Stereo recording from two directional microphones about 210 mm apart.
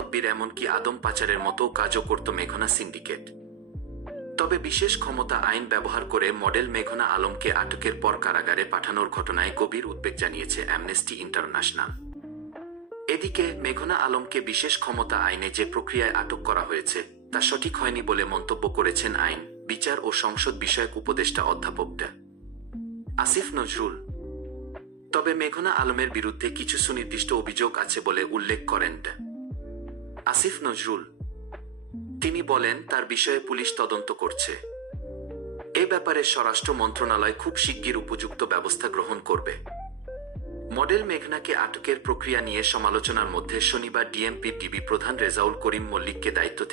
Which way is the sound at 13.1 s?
50° right (ahead or behind).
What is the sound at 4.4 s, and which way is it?
Speech, 50° right (ahead or behind).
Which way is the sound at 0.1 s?
45° right (ahead or behind).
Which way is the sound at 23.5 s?
50° right (ahead or behind).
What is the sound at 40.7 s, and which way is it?
Speech, 50° right (ahead or behind).